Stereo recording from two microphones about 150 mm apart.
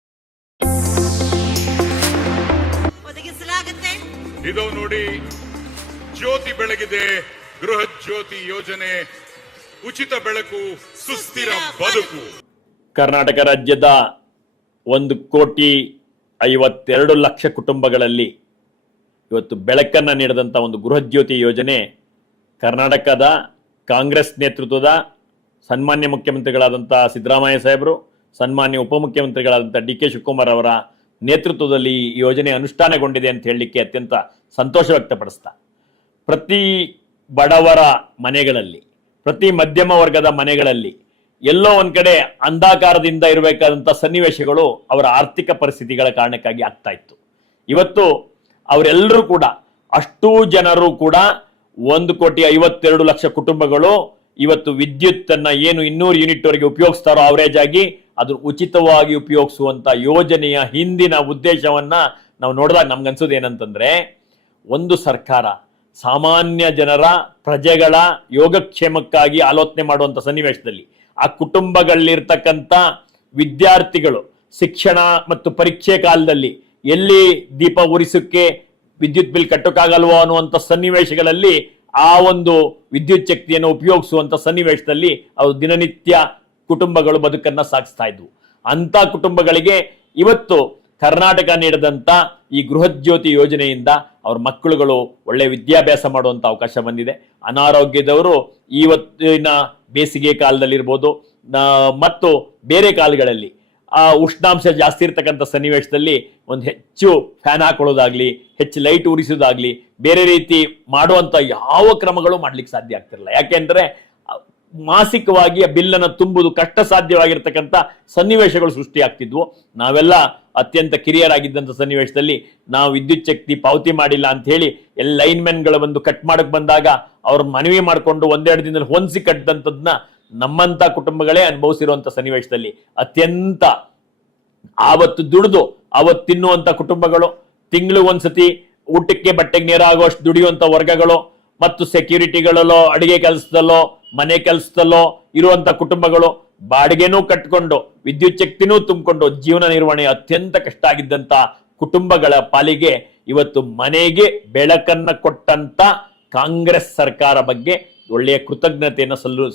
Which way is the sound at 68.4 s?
35° left (ahead or behind).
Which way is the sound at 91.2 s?
35° left (ahead or behind).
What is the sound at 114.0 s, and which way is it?
Hiccup, 35° left (ahead or behind).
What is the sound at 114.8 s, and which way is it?
Speech, 35° left (ahead or behind).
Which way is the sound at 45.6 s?
40° left (ahead or behind).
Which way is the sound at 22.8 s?
45° left (ahead or behind).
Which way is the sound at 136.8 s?
35° left (ahead or behind).